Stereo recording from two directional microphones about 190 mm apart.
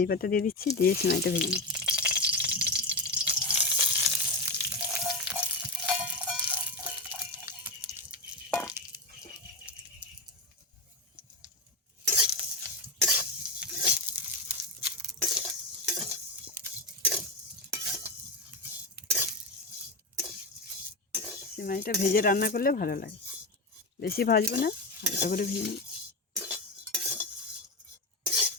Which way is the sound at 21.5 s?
50° left (ahead or behind).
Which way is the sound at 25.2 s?
45° left (ahead or behind).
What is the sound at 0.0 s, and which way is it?
Speech, 50° left (ahead or behind).